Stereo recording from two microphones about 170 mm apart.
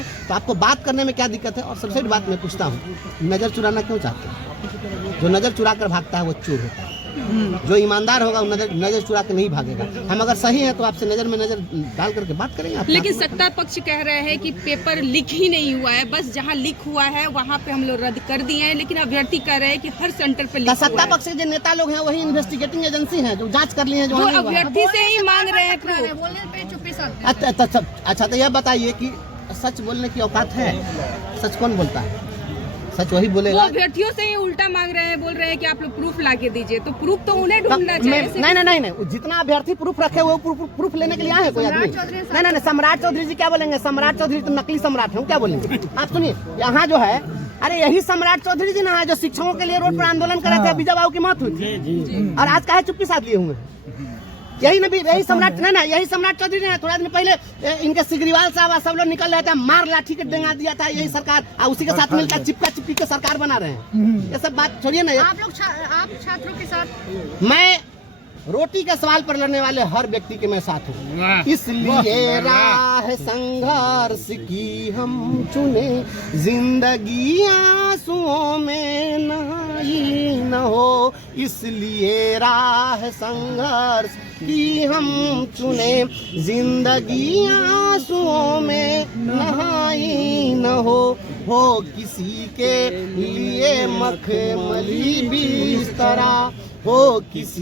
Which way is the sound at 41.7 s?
60° left (ahead or behind).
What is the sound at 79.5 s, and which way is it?
Music, 50° left (ahead or behind).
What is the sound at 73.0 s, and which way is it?
A man's voice, 40° left (ahead or behind).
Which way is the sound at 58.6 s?
45° left (ahead or behind).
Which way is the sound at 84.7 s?
15° left (ahead or behind).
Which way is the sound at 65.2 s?
80° left.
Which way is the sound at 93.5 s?
20° left (ahead or behind).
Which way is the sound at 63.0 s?
40° left (ahead or behind).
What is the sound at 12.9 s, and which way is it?
Speech, 65° left (ahead or behind).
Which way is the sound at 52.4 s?
15° left (ahead or behind).